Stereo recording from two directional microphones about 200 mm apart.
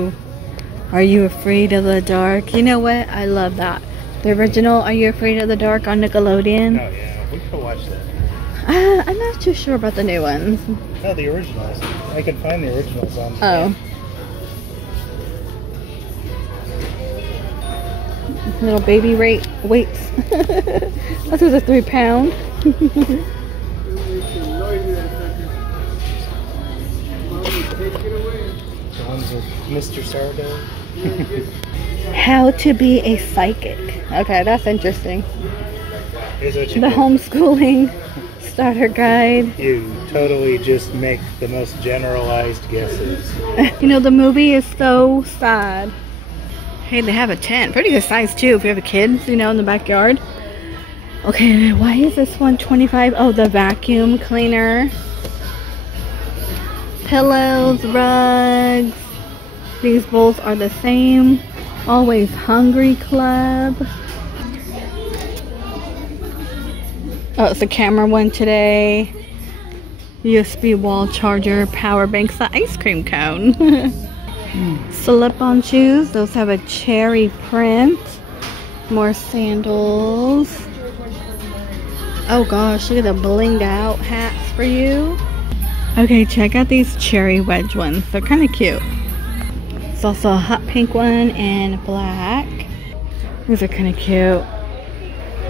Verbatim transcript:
Are you afraid of the dark? You know what? I love that. The original Are You Afraid of the Dark on Nickelodeon. Oh yeah, we could watch that. Uh, I'm not too sure about the new ones. No, the originals. I can find the originals on. Oh. Little baby rate weights. That's a three pound. The ones with Mister Sourdough. How to be a psychic. Okay, that's interesting. The homeschooling starter guide. You totally just make the most generalized guesses. You know, the movie is so sad. Hey, they have a tent. Pretty good size too if you have kids, you know, in the backyard. Okay, why is this one twenty-five? Oh, the vacuum cleaner. Pillows, rugs. These bowls are the same. Always Hungry Club. Oh, it's a camera one today. U S B wall charger, power banks, the ice cream cone. mm. Slip-on shoes. Those have a cherry print. More sandals. Oh gosh, look at the blinged out hats for you. Okay, check out these cherry wedge ones. They're kind of cute. It's also a hot pink one and black. These are kind of cute.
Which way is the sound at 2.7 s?
10° left (ahead or behind).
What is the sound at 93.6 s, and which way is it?
A woman's voice, 5° left (ahead or behind).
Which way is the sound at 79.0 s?
10° right (ahead or behind).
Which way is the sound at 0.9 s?
10° right (ahead or behind).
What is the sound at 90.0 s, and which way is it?
Speech, centre (ahead or behind).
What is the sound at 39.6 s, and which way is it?
Speech, 35° left (ahead or behind).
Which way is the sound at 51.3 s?
15° left (ahead or behind).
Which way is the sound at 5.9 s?
5° right (ahead or behind).